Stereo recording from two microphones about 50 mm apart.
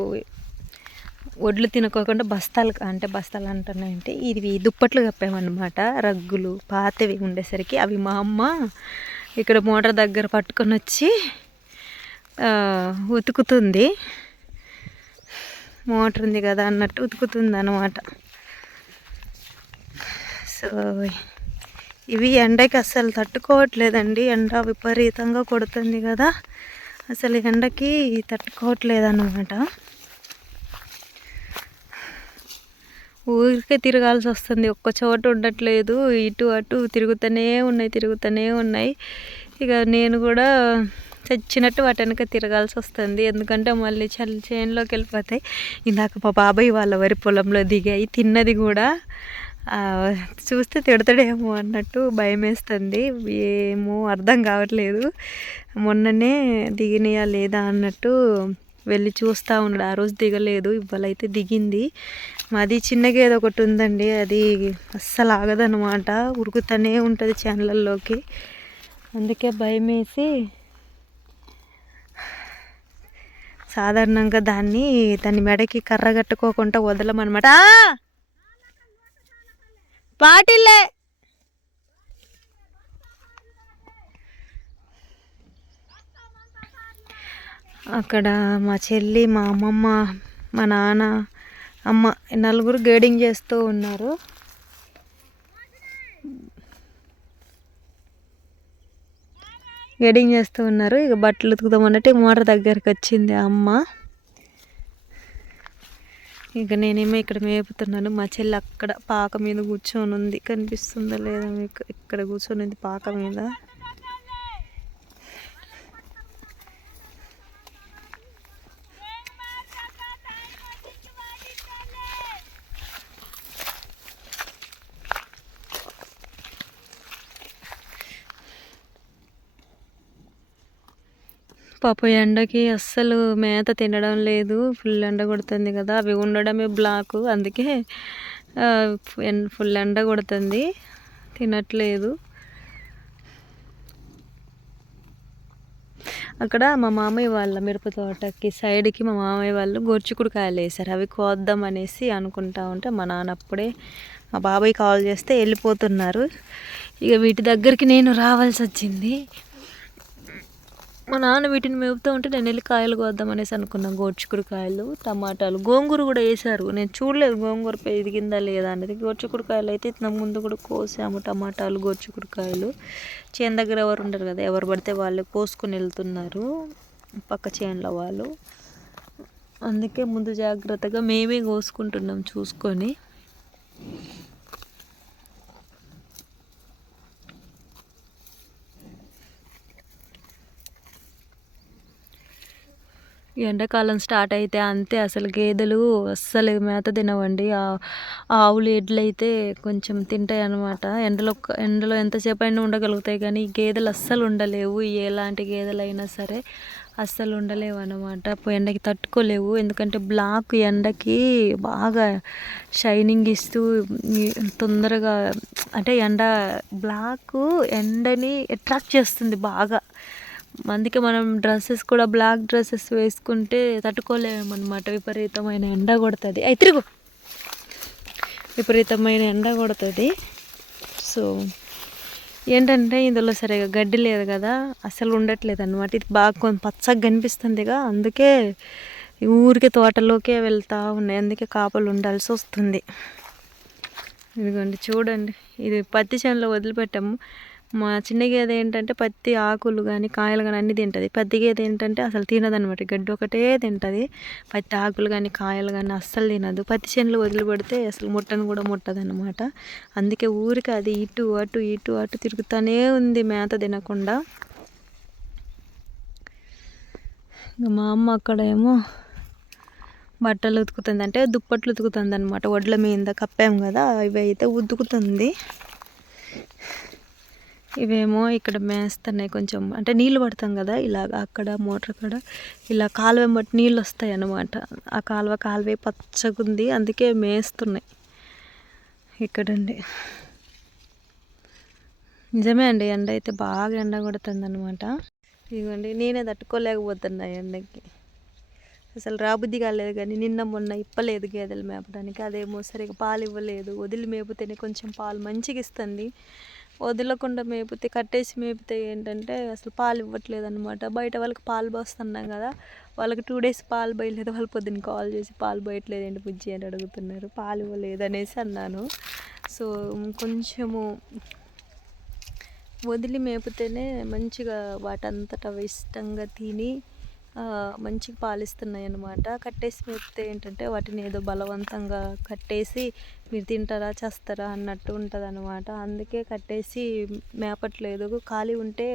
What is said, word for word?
ఒడ్లు తినుకోకుండా బస్తాలు అంటే బస్తాలు అంటున్నాయంటే ఇవి దుప్పట్లు కప్పామన్నమాట. రగ్గులు పాతవి ఉండేసరికి అవి మా అమ్మ ఇక్కడ మోటార్ దగ్గర పట్టుకొని వచ్చి ఉతుకుతుంది. మోటార్ ఉంది కదా అన్నట్టు ఉతుకుతుంది అన్నమాట. సో ఇవి ఎండకి అస్సలు తట్టుకోవట్లేదండి. ఎండ విపరీతంగా కొడుతుంది కదా, అసలు ఎండకి తట్టుకోవట్లేదు అన్నమాట. ఊరికే తిరగాల్సి వస్తుంది, ఒక్క చోట ఉండట్లేదు. ఇటు అటు తిరుగుతూనే ఉన్నాయి తిరుగుతూనే ఉన్నాయి ఇక నేను కూడా చచ్చినట్టు వాటి వెనక తిరగాల్సి వస్తుంది. ఎందుకంటే మళ్ళీ చల్ చేనులోకి వెళ్ళిపోతాయి. ఇందాక మా బాబాయ్ వాళ్ళ వరి పొలంలో దిగాయి, తిన్నది కూడా. చూస్తే తిడతాడేమో అన్నట్టు భయం వేస్తుంది. ఏమో అర్థం కావట్లేదు, మొన్ననే దిగినాయా లేదా అన్నట్టు వెళ్ళి చూస్తూ ఉన్నాడు. ఆ రోజు దిగలేదు, ఇవాళైతే దిగింది. మాది చిన్న గేదె ఒకటి ఉందండి, అది అస్సలు ఆగదనమాట, ఉరుకుతూనే ఉంటుంది చేనులలోకి. అందుకే భయం వేసి సాధారణంగా దాన్ని దాని మెడకి కర్ర కట్టుకోకుండా వదలమన్నమాట. పాటిల్లే అక్కడ మా చెల్లి, మా అమ్మమ్మ, మా నాన్న, అమ్మ నలుగురు గేడింగ్ చేస్తూ ఉన్నారు. గేడింగ్ చేస్తూ ఉన్నారు ఇక బట్టలు ఉతుకుదామన్నట్టు మోటార్ దగ్గరికి వచ్చింది అమ్మ. ఇక నేనేమో ఇక్కడ మేపుతున్నాను. మా చెల్లి అక్కడ పాక మీద కూర్చొని ఉంది, కనిపిస్తుందా లేదా మీకు? ఇక్కడ కూర్చొని ఉంది పాక మీద. పాప ఎండకి అస్సలు మేత తినడం లేదు, ఫుల్ ఎండ కొడుతుంది కదా. అవి ఉండడమే బ్లాకు, అందుకే ఫుల్ ఎండ కొడుతుంది, తినట్లేదు. అక్కడ మా మామయ్య వాళ్ళ మిరప తోటకి సైడ్కి మా మామయ్య వాళ్ళు గోర్చికుడుకాయలు వేసారు. అవి కోద్దాం అనేసి అనుకుంటా ఉంటే మా నాన్న అప్పుడే మా బాబాయ్ కాల్ చేస్తే వెళ్ళిపోతున్నారు. ఇక వీటి దగ్గరికి నేను రావాల్సి వచ్చింది. మా నాన్న వీటిని మేపుతూ ఉంటే నేను వెళ్ళి కాయలు కోద్దాం అనేసి అనుకున్నాను. గోర్చికుడుకాయలు, టమాటాలు, గోంగూర కూడా వేసారు. నేను చూడలేదు గోంగూర ఎదిగిందా లేదా అనేది. గోర్చికుడుకాయలు అయితే నా ముందు కూడా కోసాము, టమాటాలు, గోర్చికుడుకాయలు. చేను దగ్గర ఎవరు ఉండరు కదా, ఎవరు పడితే వాళ్ళు కోసుకుని వెళ్తున్నారు పక్క చేనుల వాళ్ళు. అందుకే ముందు జాగ్రత్తగా మేమే కోసుకుంటున్నాం చూసుకొని. ఎండాకాలం స్టార్ట్ అయితే అంతే అసలు గేదెలు అస్సలు మేత తినవండి. ఆవులు ఎడ్లు అయితే కొంచెం తింటాయి అన్నమాట. ఎండలో ఎండలో ఎంతసేపు అయినా ఉండగలుగుతాయి, కానీ గేదెలు అస్సలు ఉండలేవు. ఎలాంటి గేదెలు అయినా సరే అస్సలు ఉండలేవు అన్నమాట. ఎండకి తట్టుకోలేవు, ఎందుకంటే బ్లాక్ ఎండకి బాగా షైనింగ్ ఇస్తూ తొందరగా అంటే ఎండ బ్లాక్ ఎండని అట్రాక్ట్ చేస్తుంది బాగా. అందుకే మనం డ్రెస్సెస్ కూడా బ్లాక్ డ్రెస్సెస్ వేసుకుంటే తట్టుకోలేము అనమాట. విపరీతమైన ఎండ కొడుతుంది, అయి తిరుగు విపరీతమైన ఎండ కొడుతుంది. సో ఏంటంటే ఇందులో సరిగా గడ్డి లేదు కదా, అసలు ఉండట్లేదు అనమాట. ఇది బాగా కొంచెం పచ్చగా కనిపిస్తుందిగా, అందుకే ఊరికే తోటలోకే వెళ్తూ ఉన్నాయి, అందుకే కాపలు ఉండాల్సి వస్తుంది. ఇదిగోండి చూడండి, ఇది పత్తి చేనులో వదిలిపెట్టాము. మా చిన్న గేదె ఏంటంటే పత్తి ఆకులు కానీ కాయలు కానీ అన్నీ తింటుంది. పెద్ద గేదె ఏంటంటే అసలు తినదనమాట, గడ్డి ఒకటే తింటుంది. పత్తి ఆకులు కానీ కాయలు కానీ అస్సలు తినదు. పత్తి చేనులు వదిలిపెడితే అసలు ముట్టను కూడా ముట్టదనమాట. అందుకే ఊరికి అది ఇటు అటు ఇటు అటు తిరుగుతూనే ఉంది మేత తినకుండా. మా అమ్మ అక్కడ ఏమో బట్టలు ఉతుకుతుంది, అంటే దుప్పట్లు ఉతుకుతుంది అనమాట. వడ్ల మీద కప్పాము కదా, ఇవి అయితే ఉతుకుతుంది. ఇవేమో ఇక్కడ మేస్తున్నాయి కొంచెం, అంటే నీళ్ళు పడతాం కదా ఇలాగ, అక్కడ మోటార్ కాడ ఇలా కాలువ బట్టి నీళ్ళు వస్తాయి అన్నమాట. ఆ కాలువ కాలువ పచ్చగుంది, అందుకే మేస్తున్నాయి ఇక్కడండి. నిజమే అండి, ఎండ అయితే బాగా ఎండ కొడుతుంది అనమాట. ఇదిగోండి నేనే తట్టుకోలేకపోతున్నా ఎండకి, అసలు రాబుద్ది కాలేదు. కానీ నిన్న మొన్న ఇప్పలేదు గేదెలు మేపడానికి, అదేమో సరిగా పాలు ఇవ్వలేదు. వదిలి మేపితేనే కొంచెం పాలు మంచిగా ఇస్తుంది. వదలకుండా మేపితే కట్టేసి మేపితే ఏంటంటే అసలు పాలు ఇవ్వట్లేదు అనమాట. బయట వాళ్ళకి పాలు పోస్తున్నాం కదా, వాళ్ళకి టూ డేస్ పాలు పోయలేదు. వాళ్ళు పొద్దున్న కాల్ చేసి పాలు పోయట్లేదు ఏంటి బుజ్జి అని అడుగుతున్నారు. పాలు ఇవ్వలేదు అనేసి అన్నాను. సో కొంచెము వదిలి మేపితేనే మంచిగా వాటంతట ఇష్టంగా తిని మంచిగా పాలిస్తున్నాయి అన్నమాట. కట్టేసి మేపితే ఏంటంటే వాటిని ఏదో బలవంతంగా కట్టేసి మీరు తింటారా చేస్తారా అన్నట్టు ఉంటుంది అనమాట. అందుకే కట్టేసి మేపట్లేదు. ఖాళీ ఉంటే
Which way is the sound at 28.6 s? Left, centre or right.
Left.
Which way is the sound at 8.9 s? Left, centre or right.
Left.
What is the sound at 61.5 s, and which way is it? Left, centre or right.
Speech, centre.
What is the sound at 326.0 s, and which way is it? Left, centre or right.
Speech, right.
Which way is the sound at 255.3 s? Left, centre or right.
Centre.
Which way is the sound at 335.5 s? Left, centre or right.
Left.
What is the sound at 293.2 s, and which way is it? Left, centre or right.
Speech, centre.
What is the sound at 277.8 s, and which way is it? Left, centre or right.
Speech, left.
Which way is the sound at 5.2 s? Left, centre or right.
Left.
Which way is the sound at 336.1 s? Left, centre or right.
Left.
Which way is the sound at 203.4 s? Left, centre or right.
Left.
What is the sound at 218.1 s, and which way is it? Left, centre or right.
Speech, left.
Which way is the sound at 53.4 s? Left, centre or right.
Left.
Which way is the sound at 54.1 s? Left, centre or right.
Left.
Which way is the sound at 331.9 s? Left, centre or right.
Right.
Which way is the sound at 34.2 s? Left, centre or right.
Left.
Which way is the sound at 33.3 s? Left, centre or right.
Centre.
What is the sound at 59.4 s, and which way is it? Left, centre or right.
Speech, centre.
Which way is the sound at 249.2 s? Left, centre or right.
Centre.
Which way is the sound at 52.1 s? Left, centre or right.
Left.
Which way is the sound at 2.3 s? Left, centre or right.
Left.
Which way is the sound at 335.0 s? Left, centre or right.
Centre.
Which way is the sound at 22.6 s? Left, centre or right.
Left.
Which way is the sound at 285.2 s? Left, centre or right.
Left.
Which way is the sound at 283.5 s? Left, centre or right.
Centre.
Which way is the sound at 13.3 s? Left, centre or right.
Left.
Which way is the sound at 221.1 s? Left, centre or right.
Left.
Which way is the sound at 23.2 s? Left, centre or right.
Left.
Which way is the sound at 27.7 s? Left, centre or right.
Left.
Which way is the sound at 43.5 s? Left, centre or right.
Right.